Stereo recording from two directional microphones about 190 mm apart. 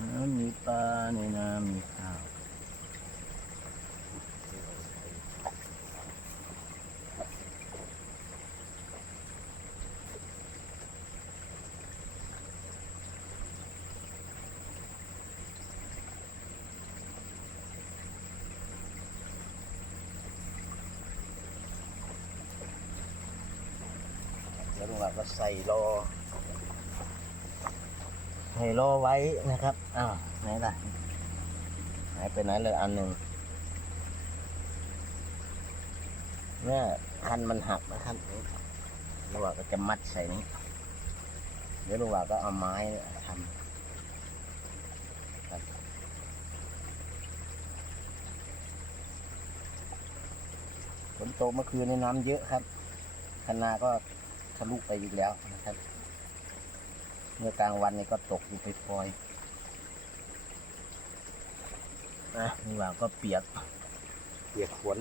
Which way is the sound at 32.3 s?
10° right (ahead or behind).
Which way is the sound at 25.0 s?
15° right (ahead or behind).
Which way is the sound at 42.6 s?
15° right (ahead or behind).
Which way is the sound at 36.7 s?
15° right (ahead or behind).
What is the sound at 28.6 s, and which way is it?
Speech, 10° right (ahead or behind).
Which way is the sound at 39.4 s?
15° right (ahead or behind).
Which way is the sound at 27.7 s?
15° right (ahead or behind).